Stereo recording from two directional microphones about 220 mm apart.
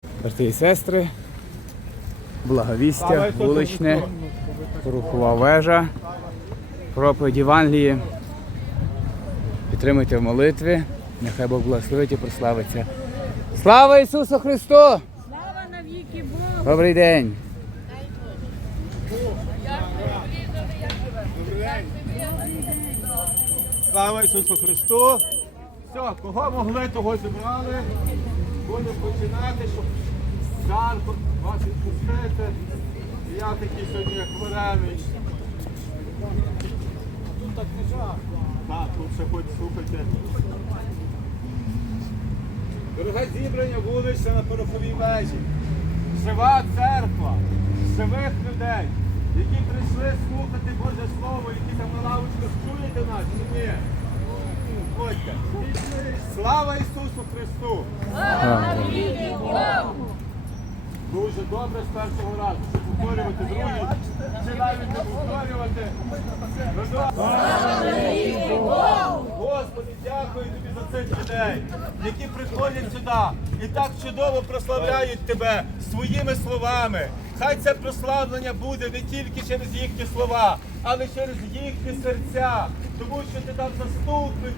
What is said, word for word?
Брати і сестри, благовістя, вуличне, рухова вежа, проповідь Євангелії. Підтримуйте в молитві, нехай Бог благословить і прославиться. Слава Ісусу Христу! Слава навіки Богу! Добрий день! Слава Ісусу Христу! Все, кого могли, того зібрали. Будемо починати, щоб жарко вас відпустити. Я такий сьогодні як хворевий. Тут так не жарко. Так, тут ще хоч слухайте. Дороге зібрання вулиця на Пороховій вежі. Жива церква, живих людей, які прийшли слухати Боже Слово, які там на лавочках чуєте нас, чи ні? Ходьте. Слава Ісусу Христу! Слава Богу! Дуже добре з першого разу, щоб повторювати другий, чи навіть не повторювати. Господи, дякую Тобі за цих людей, які приходять сюди і так чудово прославляють Тебе своїми словами. Хай це прославлення буде не тільки через їхні слова, але через їхні серця. Тому що Ти дав заступник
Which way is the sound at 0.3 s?
25° left (ahead or behind).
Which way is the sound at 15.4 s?
45° right (ahead or behind).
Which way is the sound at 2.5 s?
15° left (ahead or behind).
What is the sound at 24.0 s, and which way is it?
Speech, centre (ahead or behind).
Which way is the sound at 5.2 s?
15° left (ahead or behind).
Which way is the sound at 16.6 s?
10° left (ahead or behind).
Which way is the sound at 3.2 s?
5° right (ahead or behind).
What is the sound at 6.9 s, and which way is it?
Speech, 5° left (ahead or behind).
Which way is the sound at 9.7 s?
5° left (ahead or behind).